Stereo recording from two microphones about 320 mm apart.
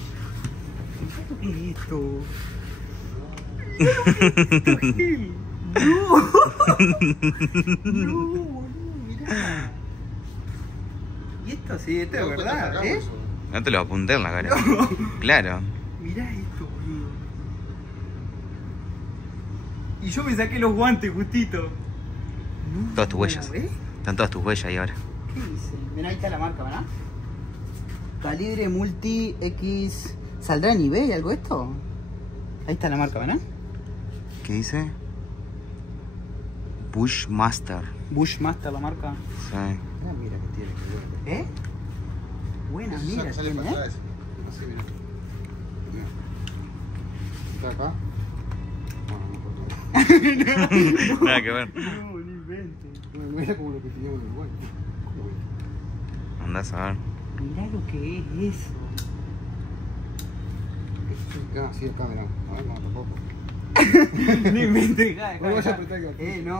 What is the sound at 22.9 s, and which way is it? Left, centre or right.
A man's voice, centre.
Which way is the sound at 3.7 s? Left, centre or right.
Centre.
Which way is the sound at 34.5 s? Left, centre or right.
Centre.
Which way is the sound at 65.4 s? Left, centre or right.
Right.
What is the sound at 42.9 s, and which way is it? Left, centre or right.
Speech, right.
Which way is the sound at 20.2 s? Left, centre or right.
Centre.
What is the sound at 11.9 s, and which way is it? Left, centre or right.
Chuckle, centre.